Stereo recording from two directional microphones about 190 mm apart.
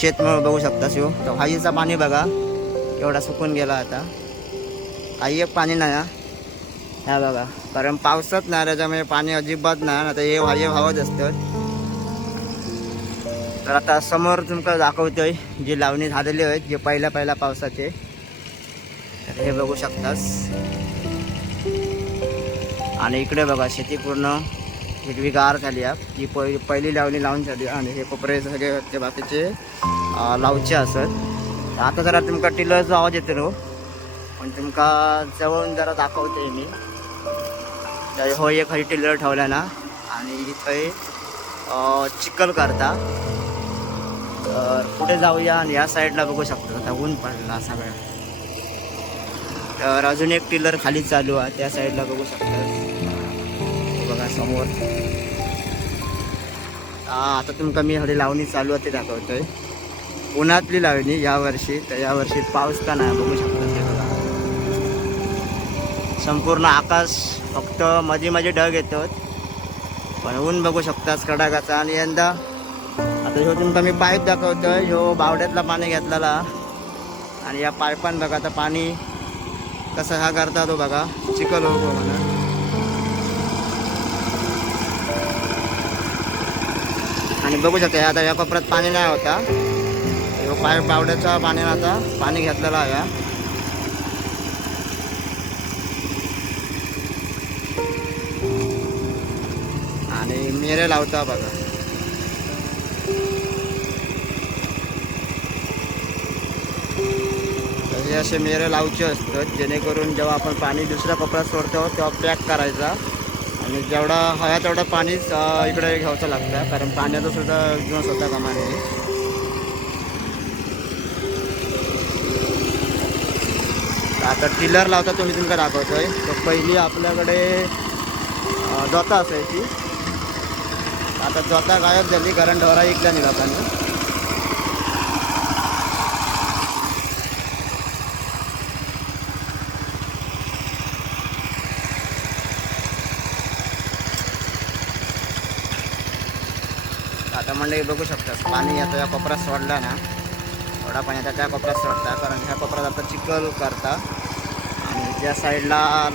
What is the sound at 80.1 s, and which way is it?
Speech, centre (ahead or behind).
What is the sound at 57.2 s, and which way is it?
Speech, centre (ahead or behind).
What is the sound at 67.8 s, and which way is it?
Speech, 5° right (ahead or behind).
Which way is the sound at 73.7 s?
20° left (ahead or behind).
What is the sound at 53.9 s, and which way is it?
Music, 55° left (ahead or behind).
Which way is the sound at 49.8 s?
Centre (ahead or behind).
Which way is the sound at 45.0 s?
25° left (ahead or behind).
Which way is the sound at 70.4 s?
Centre (ahead or behind).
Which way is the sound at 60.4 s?
10° left (ahead or behind).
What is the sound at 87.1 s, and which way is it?
Speech, 5° left (ahead or behind).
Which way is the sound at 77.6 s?
10° left (ahead or behind).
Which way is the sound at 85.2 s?
10° left (ahead or behind).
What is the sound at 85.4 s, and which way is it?
Vehicle, 10° right (ahead or behind).